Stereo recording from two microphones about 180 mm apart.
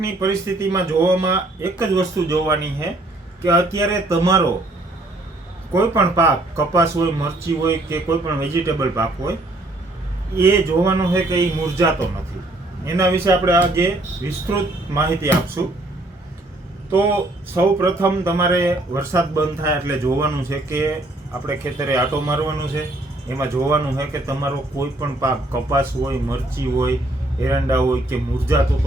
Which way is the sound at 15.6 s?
15° right (ahead or behind).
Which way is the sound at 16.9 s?
15° right (ahead or behind).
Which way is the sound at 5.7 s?
15° right (ahead or behind).